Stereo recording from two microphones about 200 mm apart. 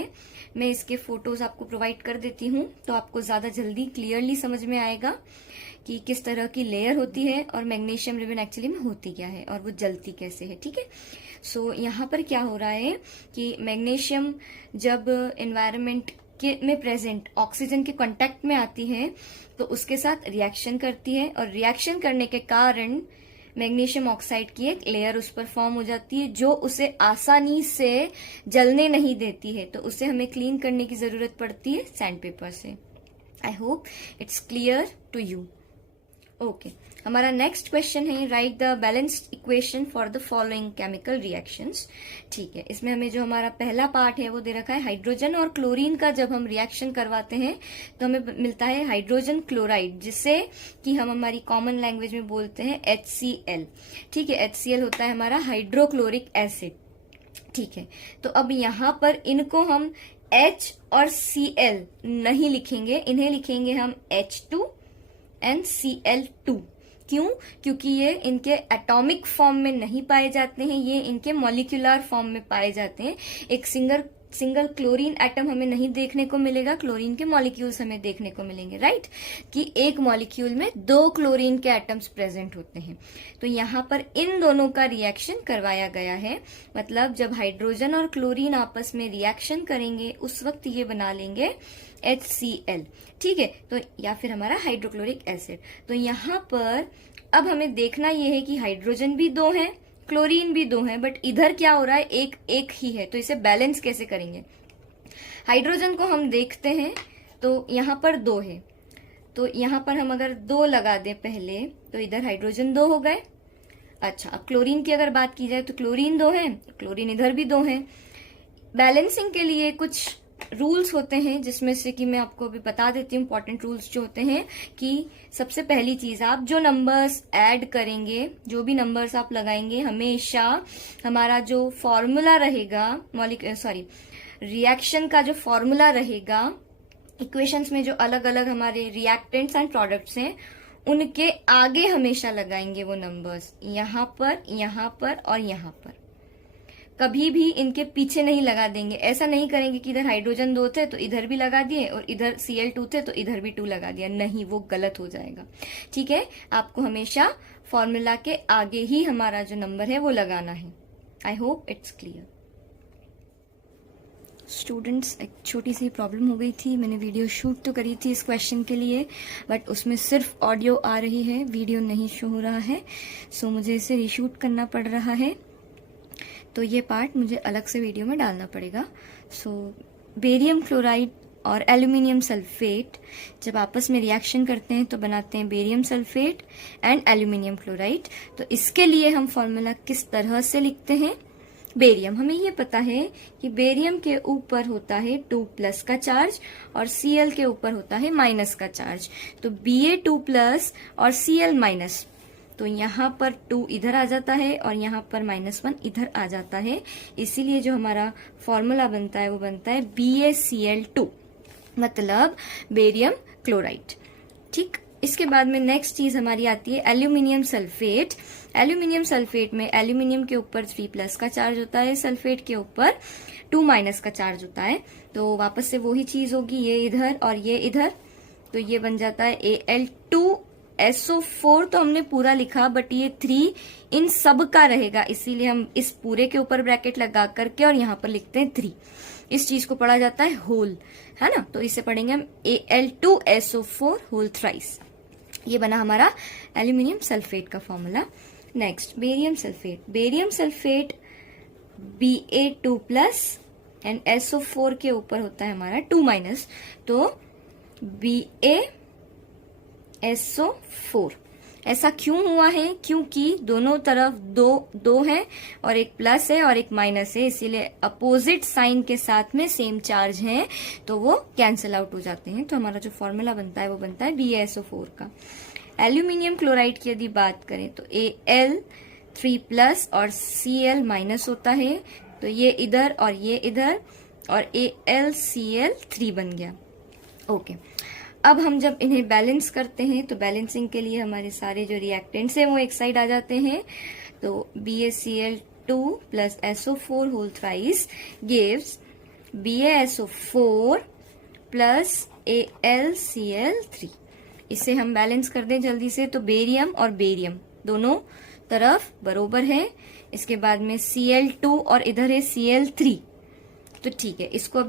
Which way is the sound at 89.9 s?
45° right (ahead or behind).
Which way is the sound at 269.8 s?
60° right (ahead or behind).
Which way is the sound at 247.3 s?
55° right (ahead or behind).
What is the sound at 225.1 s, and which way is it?
A woman's voice, 50° right (ahead or behind).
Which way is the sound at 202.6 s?
55° right (ahead or behind).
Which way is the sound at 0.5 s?
50° right (ahead or behind).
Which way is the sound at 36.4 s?
50° right (ahead or behind).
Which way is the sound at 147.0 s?
50° right (ahead or behind).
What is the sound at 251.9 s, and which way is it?
A woman's voice, 45° right (ahead or behind).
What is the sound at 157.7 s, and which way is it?
A woman's voice, 50° right (ahead or behind).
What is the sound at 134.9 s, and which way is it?
A woman's voice, 45° right (ahead or behind).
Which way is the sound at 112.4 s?
45° right (ahead or behind).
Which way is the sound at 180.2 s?
55° right (ahead or behind).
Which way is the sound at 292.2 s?
45° right (ahead or behind).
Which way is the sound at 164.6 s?
55° right (ahead or behind).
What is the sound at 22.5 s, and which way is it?
A woman's voice, 50° right (ahead or behind).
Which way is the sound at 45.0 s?
45° right (ahead or behind).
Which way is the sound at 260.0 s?
45° right (ahead or behind).